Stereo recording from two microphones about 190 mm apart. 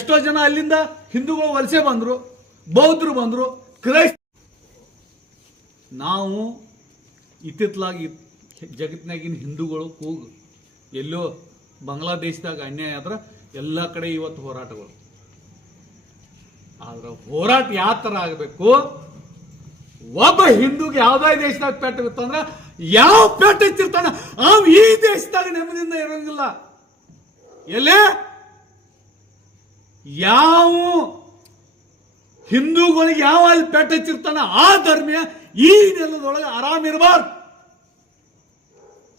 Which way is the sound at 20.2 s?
5° left (ahead or behind).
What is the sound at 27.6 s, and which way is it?
A man's voice, 15° right (ahead or behind).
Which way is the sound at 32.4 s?
15° right (ahead or behind).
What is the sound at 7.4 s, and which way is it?
A man's voice, 10° right (ahead or behind).